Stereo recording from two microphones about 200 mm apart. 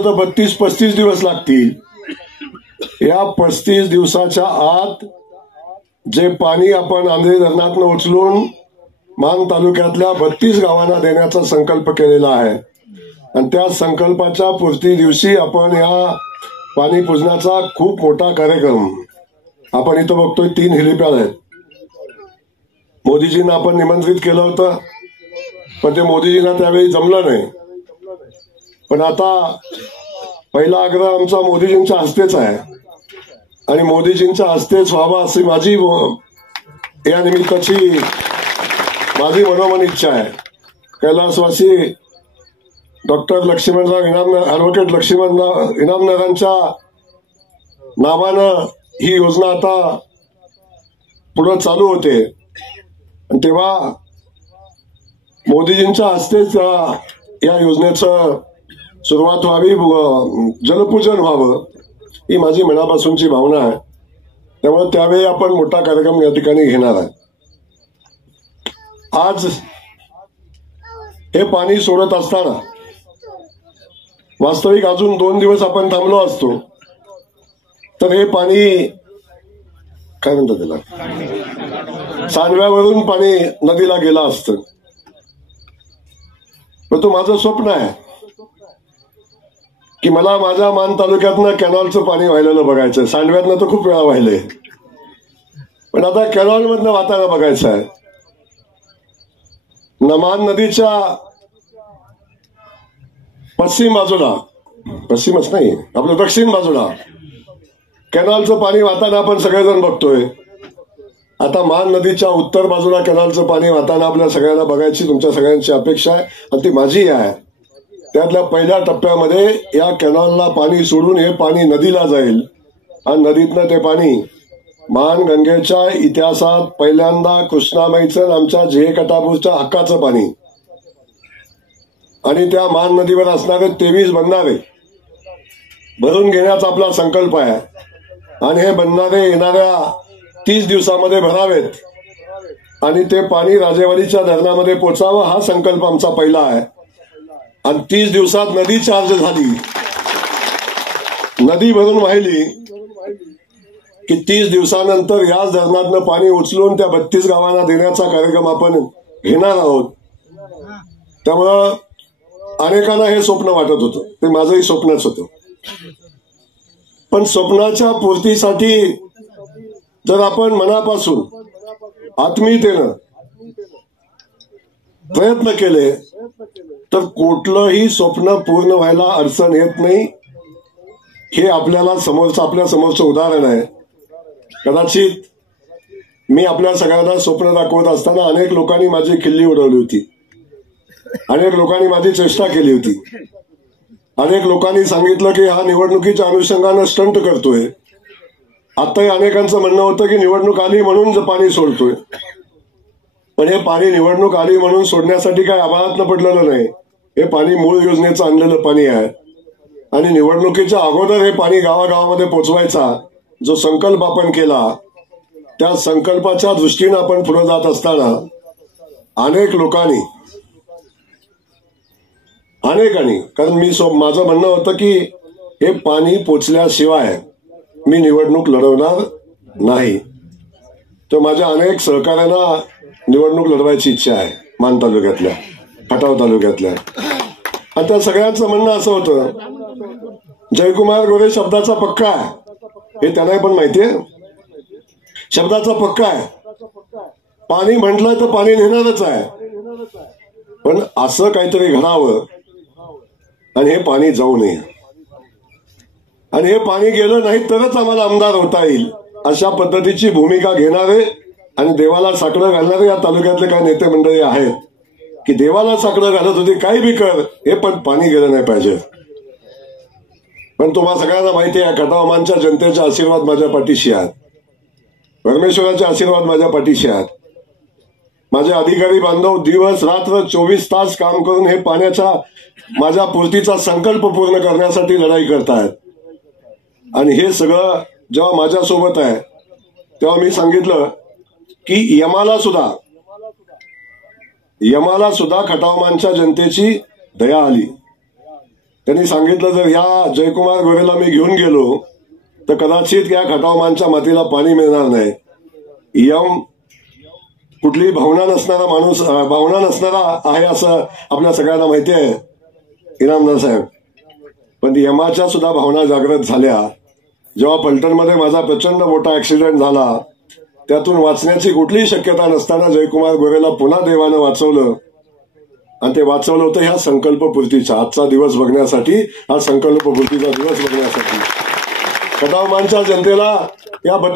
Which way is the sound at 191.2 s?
40° left (ahead or behind).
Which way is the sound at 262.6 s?
40° left (ahead or behind).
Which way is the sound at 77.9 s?
40° left (ahead or behind).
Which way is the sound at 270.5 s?
35° left (ahead or behind).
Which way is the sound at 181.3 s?
40° left (ahead or behind).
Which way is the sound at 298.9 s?
40° left (ahead or behind).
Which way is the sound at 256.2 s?
40° left (ahead or behind).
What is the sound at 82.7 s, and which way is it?
A man's voice, 10° left (ahead or behind).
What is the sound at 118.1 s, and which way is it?
A man's voice, 40° left (ahead or behind).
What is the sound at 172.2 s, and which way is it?
Speech, 45° left (ahead or behind).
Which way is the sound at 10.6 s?
40° left (ahead or behind).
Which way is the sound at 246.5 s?
40° left (ahead or behind).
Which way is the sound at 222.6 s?
40° left (ahead or behind).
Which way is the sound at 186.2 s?
40° left (ahead or behind).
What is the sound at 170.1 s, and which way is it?
A man's voice, 40° left (ahead or behind).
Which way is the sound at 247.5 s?
40° left (ahead or behind).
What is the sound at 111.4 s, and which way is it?
A man's voice, 40° left (ahead or behind).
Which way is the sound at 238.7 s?
40° left (ahead or behind).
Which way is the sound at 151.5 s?
40° left (ahead or behind).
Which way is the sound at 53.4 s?
40° left (ahead or behind).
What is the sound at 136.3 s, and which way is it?
A man's voice, 40° left (ahead or behind).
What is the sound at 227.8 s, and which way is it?
A man's voice, 45° left (ahead or behind).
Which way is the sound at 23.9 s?
45° left (ahead or behind).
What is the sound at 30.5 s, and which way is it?
Speech, 40° left (ahead or behind).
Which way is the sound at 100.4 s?
35° left (ahead or behind).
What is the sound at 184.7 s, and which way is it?
Speech, 40° left (ahead or behind).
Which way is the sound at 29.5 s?
50° right (ahead or behind).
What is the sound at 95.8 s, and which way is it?
A man's voice, 35° left (ahead or behind).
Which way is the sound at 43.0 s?
40° left (ahead or behind).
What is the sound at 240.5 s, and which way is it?
A man's voice, 40° left (ahead or behind).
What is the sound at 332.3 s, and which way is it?
A man's voice, 40° left (ahead or behind).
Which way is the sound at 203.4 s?
40° left (ahead or behind).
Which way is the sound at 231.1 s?
40° left (ahead or behind).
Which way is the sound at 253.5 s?
40° left (ahead or behind).